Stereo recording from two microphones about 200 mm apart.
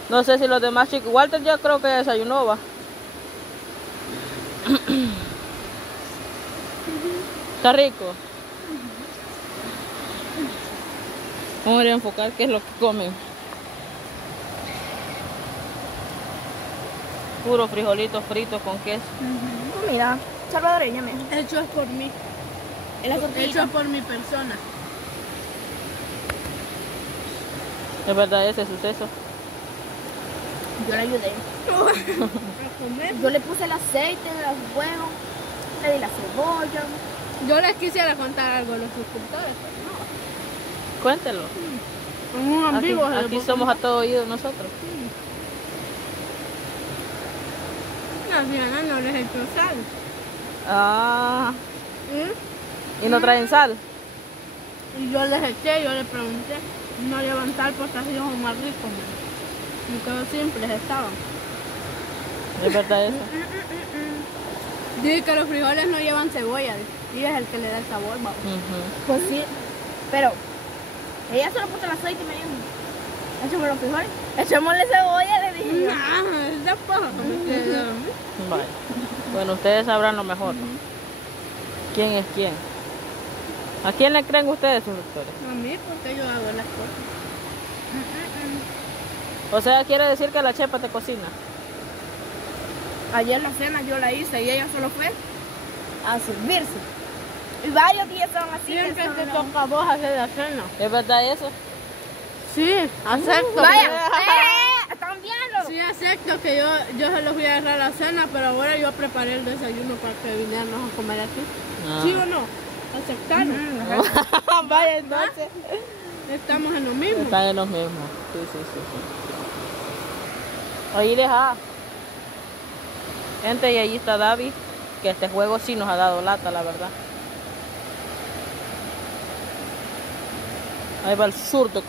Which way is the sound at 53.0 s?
15° right (ahead or behind).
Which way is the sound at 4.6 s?
5° right (ahead or behind).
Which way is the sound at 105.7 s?
60° left (ahead or behind).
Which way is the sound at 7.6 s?
5° right (ahead or behind).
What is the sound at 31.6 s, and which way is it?
Speech, 60° left (ahead or behind).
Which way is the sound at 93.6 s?
50° right (ahead or behind).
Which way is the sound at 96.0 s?
15° right (ahead or behind).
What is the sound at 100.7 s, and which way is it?
Speech, 20° left (ahead or behind).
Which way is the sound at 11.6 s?
40° right (ahead or behind).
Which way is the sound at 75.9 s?
60° left (ahead or behind).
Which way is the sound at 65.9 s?
35° left (ahead or behind).